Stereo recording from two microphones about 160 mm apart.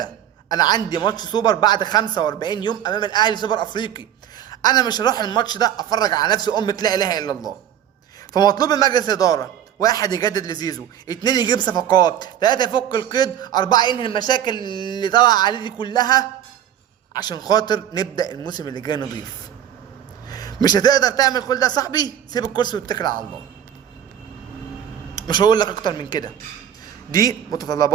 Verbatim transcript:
انا عندي ماتش سوبر بعد خمسة واربعين يوم امام الاهلي سوبر افريقي، انا مش هروح الماتش ده افرج على نفسي امة لا اله الا الله. فمطلوب من مجلس الاداره واحد يجدد لزيزو، اتنين يجيب صفقات، تلاته يفك القيد، اربعه ينهي المشاكل اللي طلع عليه دي كلها عشان خاطر نبدا الموسم اللي جاي نضيف. مش هتقدر تعمل كل ده يا صاحبي، سيب الكرسي واتكل على الله. مش هقول لك اكتر من كده، دي متطلبات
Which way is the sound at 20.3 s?
25° left (ahead or behind).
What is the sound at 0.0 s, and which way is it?
A man's voice, 25° left (ahead or behind).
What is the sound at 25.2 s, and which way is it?
A man's voice, 25° left (ahead or behind).